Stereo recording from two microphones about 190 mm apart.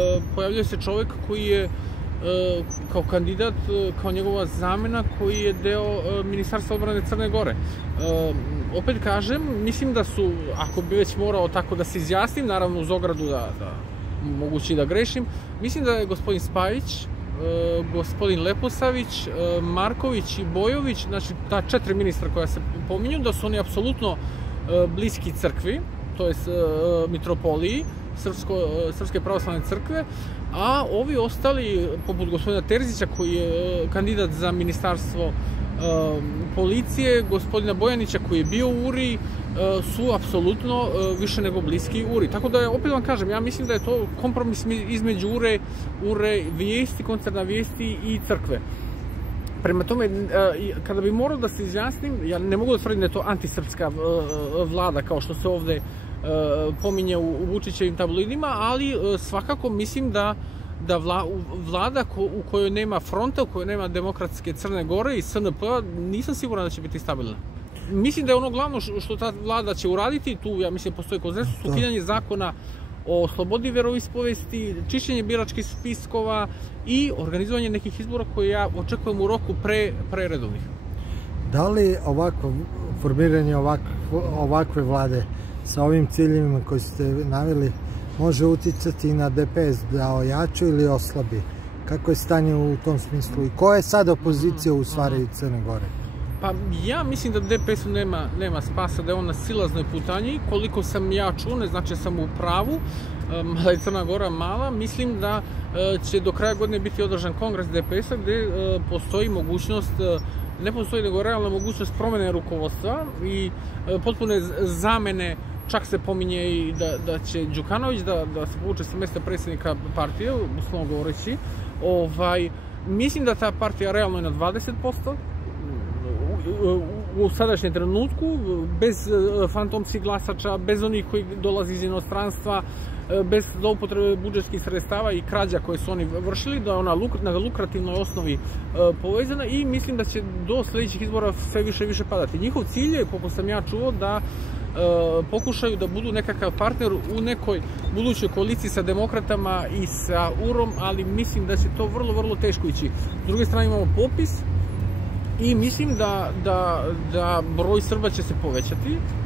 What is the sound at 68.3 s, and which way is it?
Speech, 5° left (ahead or behind).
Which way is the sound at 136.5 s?
10° left (ahead or behind).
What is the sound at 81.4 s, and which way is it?
Speech, 10° right (ahead or behind).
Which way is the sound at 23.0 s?
Centre (ahead or behind).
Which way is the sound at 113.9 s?
5° left (ahead or behind).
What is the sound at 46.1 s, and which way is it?
Speech, 5° left (ahead or behind).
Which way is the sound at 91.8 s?
15° right (ahead or behind).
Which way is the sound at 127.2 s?
10° left (ahead or behind).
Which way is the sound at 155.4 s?
10° left (ahead or behind).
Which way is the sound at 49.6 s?
10° left (ahead or behind).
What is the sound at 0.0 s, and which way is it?
Speech, centre (ahead or behind).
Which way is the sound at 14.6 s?
5° left (ahead or behind).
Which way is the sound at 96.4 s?
5° left (ahead or behind).